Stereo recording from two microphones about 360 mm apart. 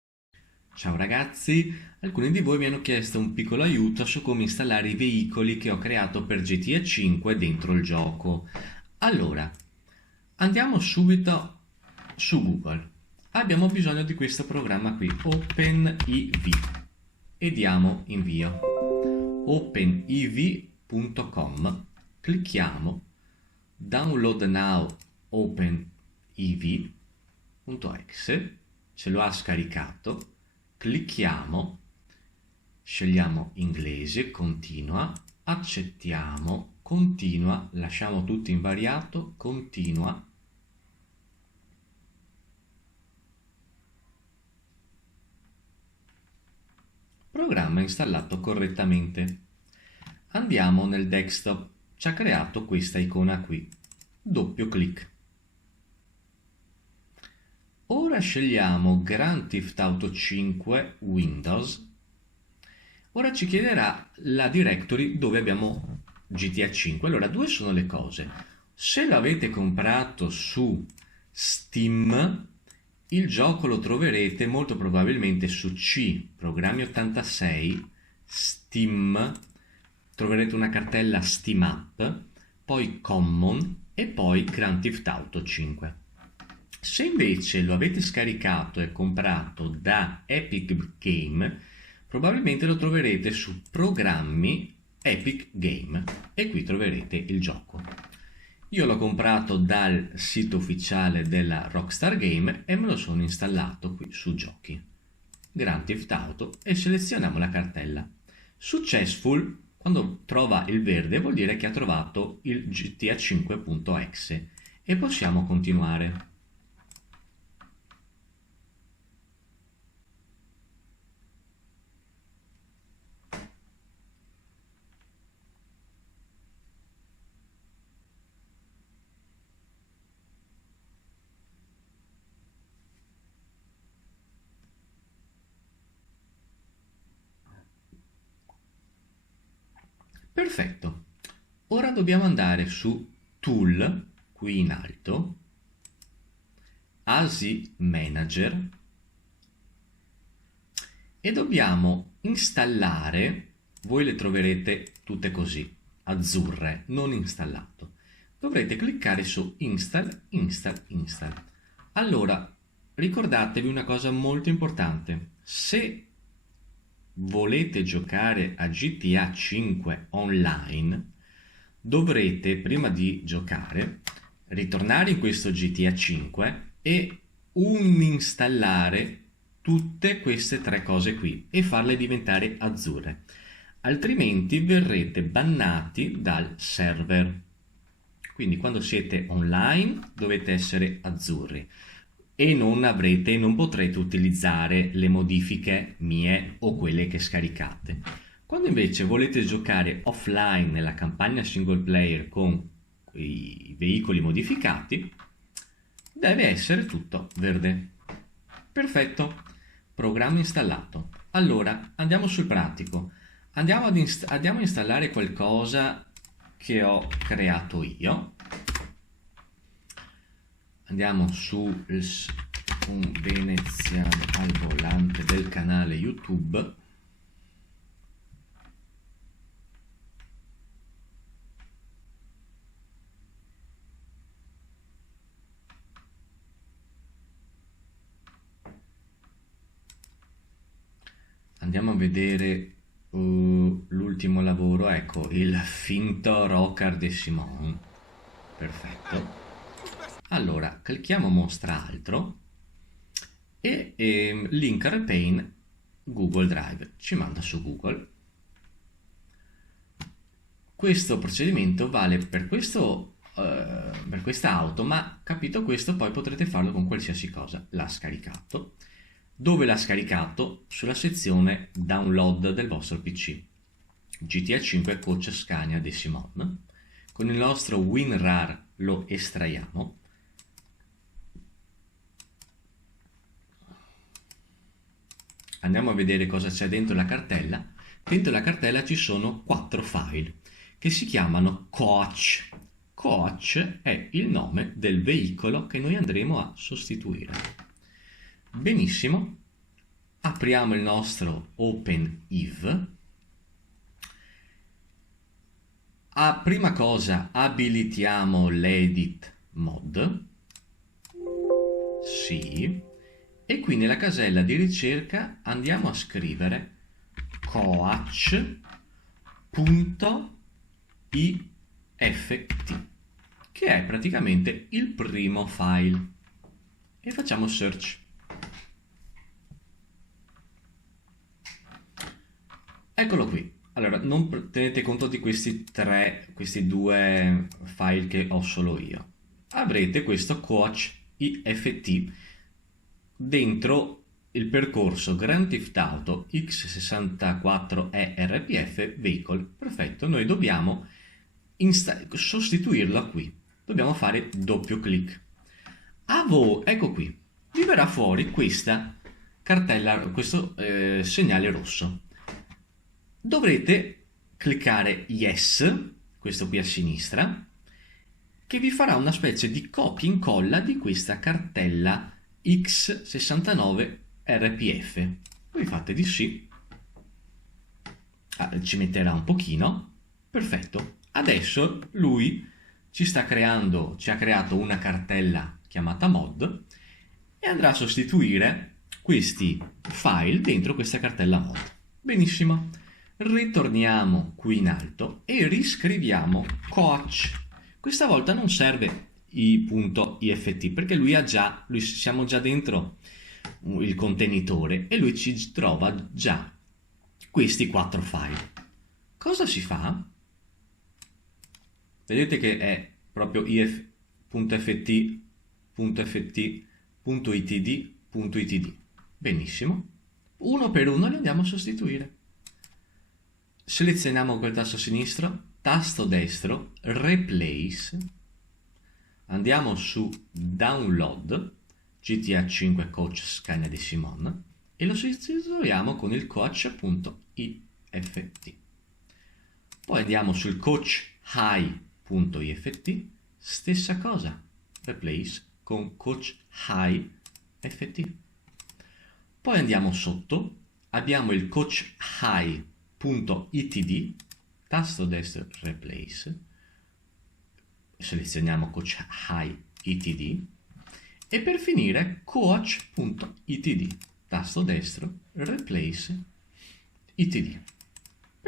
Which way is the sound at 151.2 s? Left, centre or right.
Left.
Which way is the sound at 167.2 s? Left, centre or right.
Left.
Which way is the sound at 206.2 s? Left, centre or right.
Left.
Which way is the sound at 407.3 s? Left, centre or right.
Left.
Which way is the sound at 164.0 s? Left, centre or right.
Left.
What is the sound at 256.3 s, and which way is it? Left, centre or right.
Speech, left.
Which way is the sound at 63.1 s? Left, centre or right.
Left.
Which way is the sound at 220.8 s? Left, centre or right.
Left.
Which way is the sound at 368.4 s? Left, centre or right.
Left.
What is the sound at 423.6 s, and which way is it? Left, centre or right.
Speech, left.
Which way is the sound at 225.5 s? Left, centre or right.
Left.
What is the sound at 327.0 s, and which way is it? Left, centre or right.
Speech, left.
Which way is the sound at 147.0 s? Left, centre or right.
Left.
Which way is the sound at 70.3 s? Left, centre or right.
Left.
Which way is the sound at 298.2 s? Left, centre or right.
Left.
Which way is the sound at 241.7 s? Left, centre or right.
Left.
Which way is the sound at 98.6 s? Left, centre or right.
Left.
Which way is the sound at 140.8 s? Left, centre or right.
Left.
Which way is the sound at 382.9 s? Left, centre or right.
Left.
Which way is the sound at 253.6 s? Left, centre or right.
Left.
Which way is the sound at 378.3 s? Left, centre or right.
Left.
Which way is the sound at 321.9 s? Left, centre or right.
Left.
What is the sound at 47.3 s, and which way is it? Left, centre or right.
Speech, left.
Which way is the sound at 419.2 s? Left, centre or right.
Left.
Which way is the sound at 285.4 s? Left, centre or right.
Left.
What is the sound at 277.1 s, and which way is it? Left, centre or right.
Speech, left.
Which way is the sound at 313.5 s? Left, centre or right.
Left.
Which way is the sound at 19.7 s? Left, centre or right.
Left.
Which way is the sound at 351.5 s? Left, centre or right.
Left.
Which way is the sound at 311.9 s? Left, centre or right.
Left.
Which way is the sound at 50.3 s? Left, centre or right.
Left.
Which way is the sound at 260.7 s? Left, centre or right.
Left.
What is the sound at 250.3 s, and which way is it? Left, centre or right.
Speech, left.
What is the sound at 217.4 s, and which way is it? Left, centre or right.
Speech, left.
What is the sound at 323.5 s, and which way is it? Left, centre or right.
Speech, left.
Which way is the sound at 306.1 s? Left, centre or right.
Left.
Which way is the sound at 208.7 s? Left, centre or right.
Left.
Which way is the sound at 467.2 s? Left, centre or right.
Left.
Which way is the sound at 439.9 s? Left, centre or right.
Left.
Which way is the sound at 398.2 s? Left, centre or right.
Left.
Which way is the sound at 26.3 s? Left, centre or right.
Left.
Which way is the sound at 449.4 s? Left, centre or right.
Left.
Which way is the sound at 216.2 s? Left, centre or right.
Left.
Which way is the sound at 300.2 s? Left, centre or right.
Left.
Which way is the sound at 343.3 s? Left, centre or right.
Left.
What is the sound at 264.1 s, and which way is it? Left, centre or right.
Speech, left.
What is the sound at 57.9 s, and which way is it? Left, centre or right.
Speech, left.